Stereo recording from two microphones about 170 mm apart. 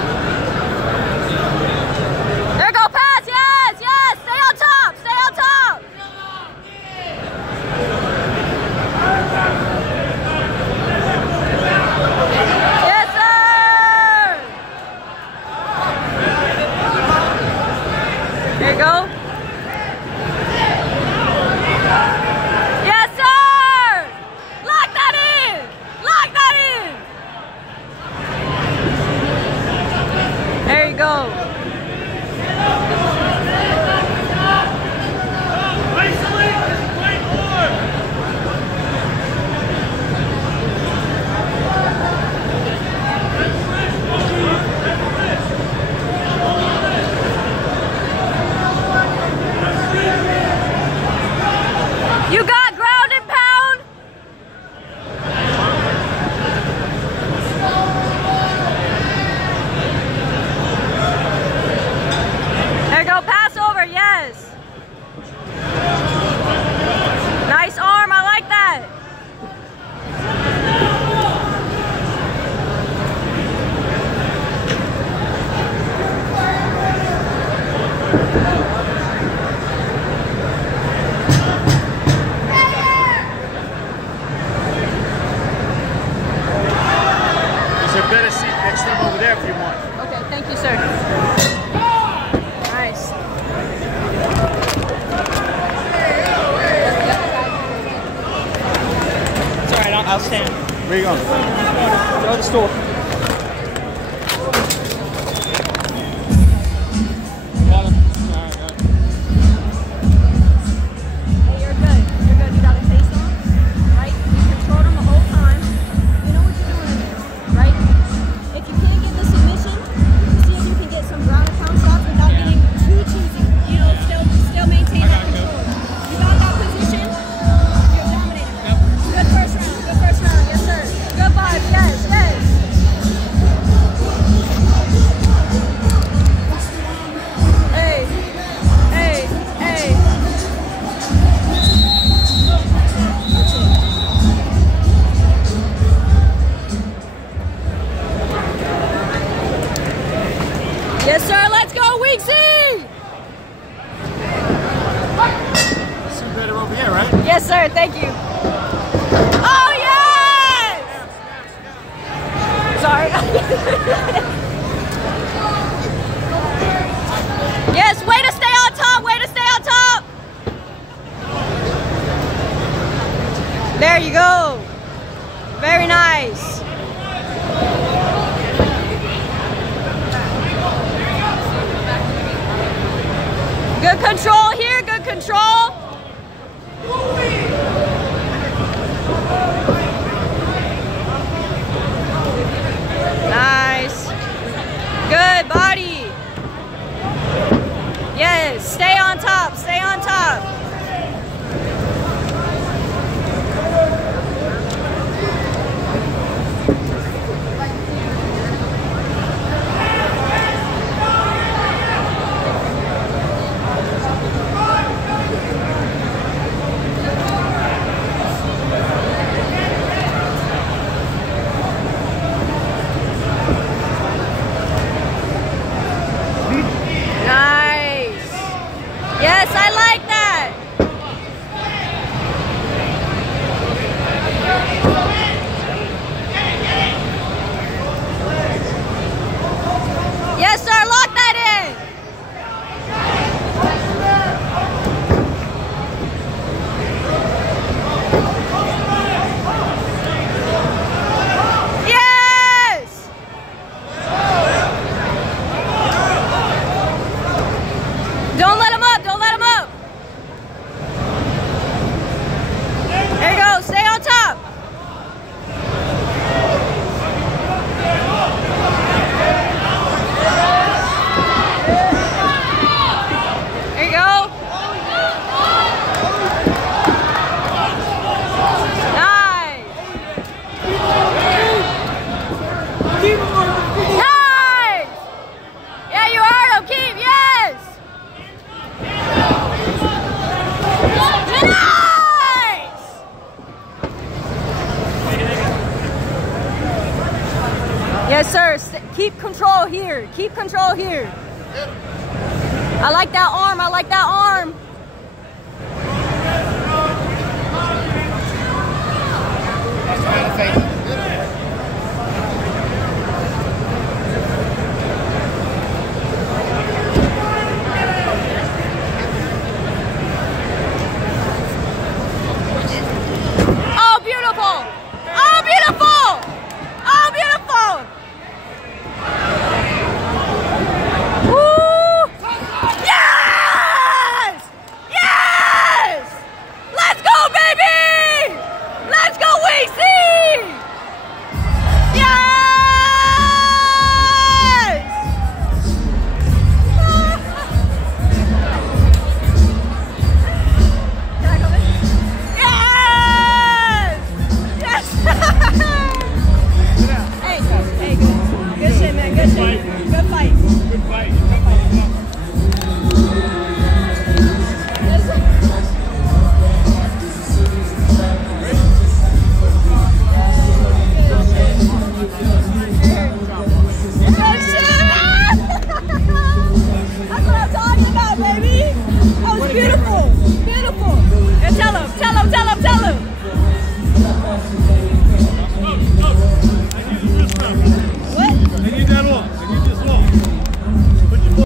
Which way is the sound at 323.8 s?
Centre (ahead or behind).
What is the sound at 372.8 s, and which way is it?
Music, 20° right (ahead or behind).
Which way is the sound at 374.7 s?
35° right (ahead or behind).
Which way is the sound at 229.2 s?
5° left (ahead or behind).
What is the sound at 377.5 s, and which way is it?
Music, 30° right (ahead or behind).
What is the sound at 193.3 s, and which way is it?
Vehicle, centre (ahead or behind).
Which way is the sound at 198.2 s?
Centre (ahead or behind).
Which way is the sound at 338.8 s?
5° left (ahead or behind).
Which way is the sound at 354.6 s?
Centre (ahead or behind).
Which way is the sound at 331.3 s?
10° left (ahead or behind).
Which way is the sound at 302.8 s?
15° left (ahead or behind).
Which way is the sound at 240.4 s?
5° left (ahead or behind).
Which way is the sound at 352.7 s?
5° right (ahead or behind).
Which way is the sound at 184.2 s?
Centre (ahead or behind).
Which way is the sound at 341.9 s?
5° left (ahead or behind).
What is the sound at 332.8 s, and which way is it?
Screaming, 5° right (ahead or behind).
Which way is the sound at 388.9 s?
90° right.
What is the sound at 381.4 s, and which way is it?
Music, centre (ahead or behind).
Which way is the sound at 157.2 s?
10° right (ahead or behind).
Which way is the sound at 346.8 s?
20° right (ahead or behind).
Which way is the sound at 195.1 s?
Centre (ahead or behind).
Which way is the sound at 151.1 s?
25° right (ahead or behind).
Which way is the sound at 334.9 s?
Centre (ahead or behind).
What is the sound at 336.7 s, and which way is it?
Crowd, centre (ahead or behind).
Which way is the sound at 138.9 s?
5° right (ahead or behind).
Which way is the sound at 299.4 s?
15° left (ahead or behind).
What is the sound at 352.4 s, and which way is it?
Music, 25° right (ahead or behind).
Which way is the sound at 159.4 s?
5° right (ahead or behind).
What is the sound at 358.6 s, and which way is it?
Music, 45° right (ahead or behind).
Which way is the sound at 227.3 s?
10° left (ahead or behind).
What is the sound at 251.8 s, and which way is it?
Goat, 5° left (ahead or behind).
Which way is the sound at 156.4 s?
25° right (ahead or behind).